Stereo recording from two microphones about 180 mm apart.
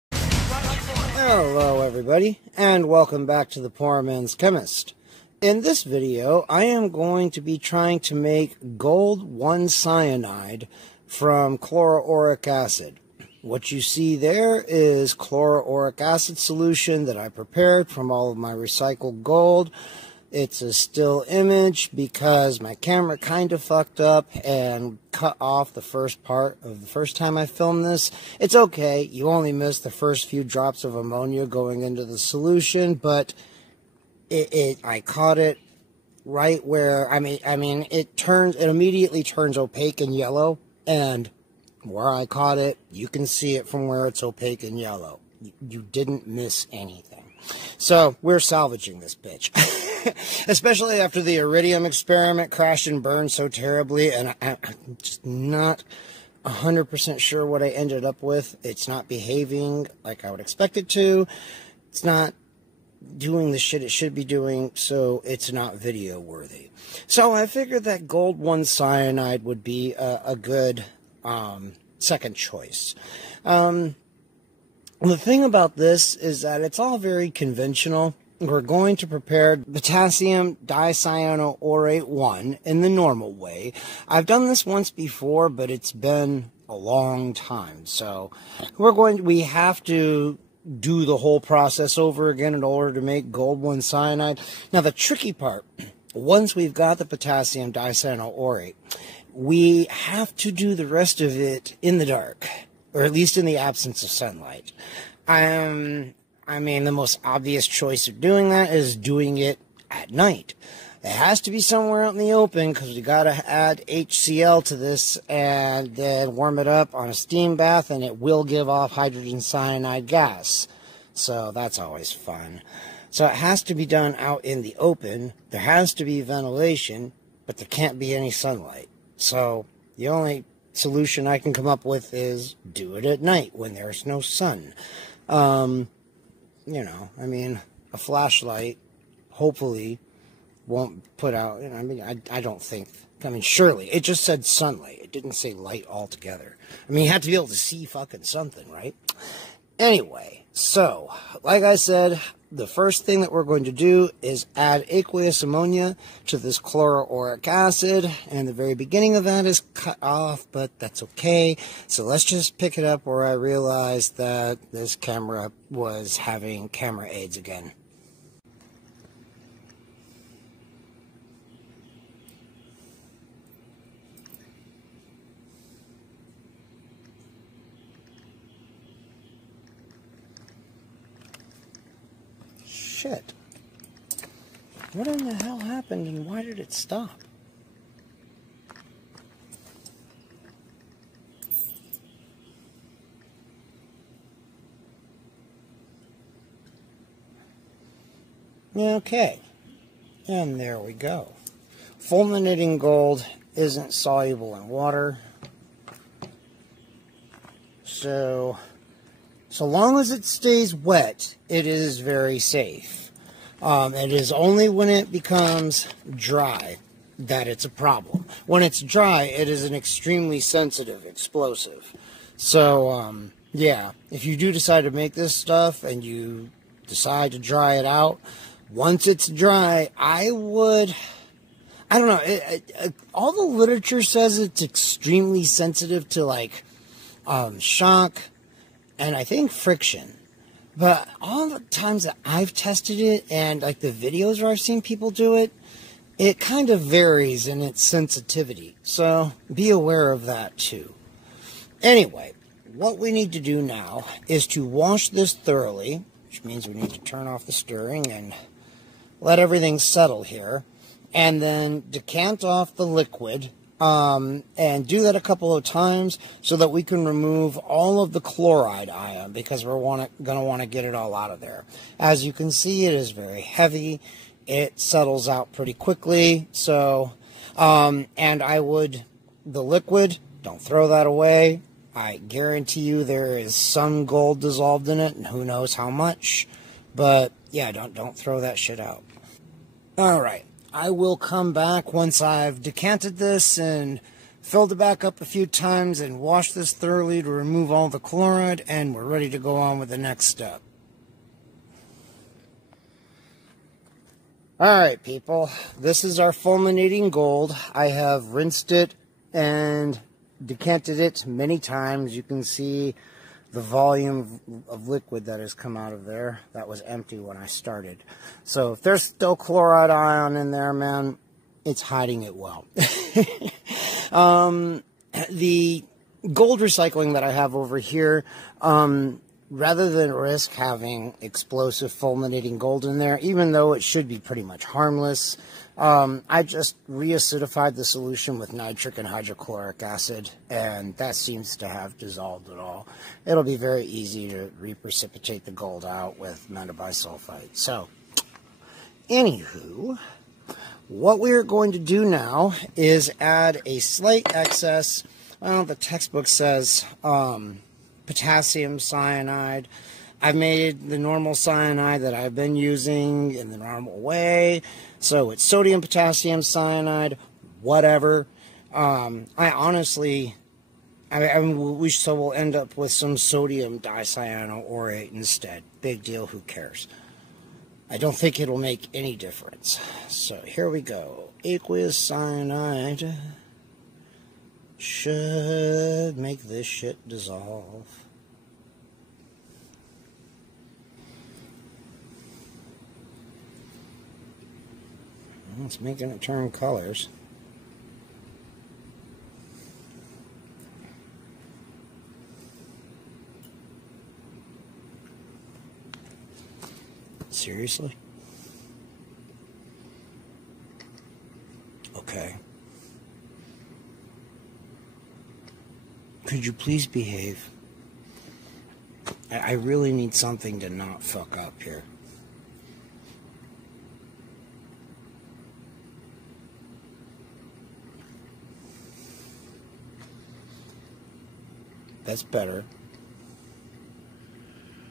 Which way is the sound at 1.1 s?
35° right (ahead or behind).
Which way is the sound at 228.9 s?
30° right (ahead or behind).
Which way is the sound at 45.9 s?
30° right (ahead or behind).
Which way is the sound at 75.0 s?
40° right (ahead or behind).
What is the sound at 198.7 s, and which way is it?
Speech, 25° right (ahead or behind).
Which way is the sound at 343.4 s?
20° right (ahead or behind).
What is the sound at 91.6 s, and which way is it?
Speech, 35° right (ahead or behind).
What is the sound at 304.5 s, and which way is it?
Speech, 25° right (ahead or behind).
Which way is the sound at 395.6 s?
40° right (ahead or behind).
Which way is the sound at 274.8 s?
30° right (ahead or behind).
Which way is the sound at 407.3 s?
40° right (ahead or behind).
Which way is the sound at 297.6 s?
50° right (ahead or behind).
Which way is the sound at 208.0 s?
10° right (ahead or behind).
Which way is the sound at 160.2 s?
45° right (ahead or behind).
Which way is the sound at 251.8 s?
40° right (ahead or behind).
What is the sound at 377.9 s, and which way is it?
Speech, 35° right (ahead or behind).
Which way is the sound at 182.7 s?
15° right (ahead or behind).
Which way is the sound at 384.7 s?
35° right (ahead or behind).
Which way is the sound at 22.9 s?
30° right (ahead or behind).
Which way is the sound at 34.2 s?
40° right (ahead or behind).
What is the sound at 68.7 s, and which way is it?
Speech, 40° right (ahead or behind).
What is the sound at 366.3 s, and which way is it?
Speech, 30° right (ahead or behind).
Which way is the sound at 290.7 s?
25° right (ahead or behind).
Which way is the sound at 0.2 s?
Centre (ahead or behind).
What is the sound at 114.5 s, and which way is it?
Speech, 40° right (ahead or behind).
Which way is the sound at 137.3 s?
40° right (ahead or behind).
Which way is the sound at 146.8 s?
50° right (ahead or behind).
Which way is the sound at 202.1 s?
25° right (ahead or behind).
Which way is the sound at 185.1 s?
Centre (ahead or behind).